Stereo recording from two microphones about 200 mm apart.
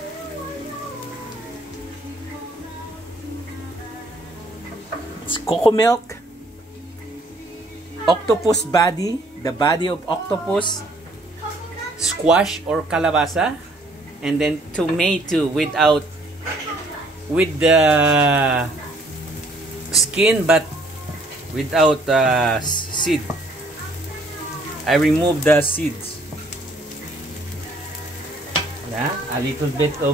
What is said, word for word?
It's cocoa milk, octopus body, the body of octopus, squash or kalabasa, and then tomato without with the skin but without uh, seed. I removed the seeds. Yeah, a little bit of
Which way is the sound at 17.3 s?
5° right (ahead or behind).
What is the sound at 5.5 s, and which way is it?
Speech, 25° left (ahead or behind).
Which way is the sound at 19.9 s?
5° right (ahead or behind).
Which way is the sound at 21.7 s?
Centre (ahead or behind).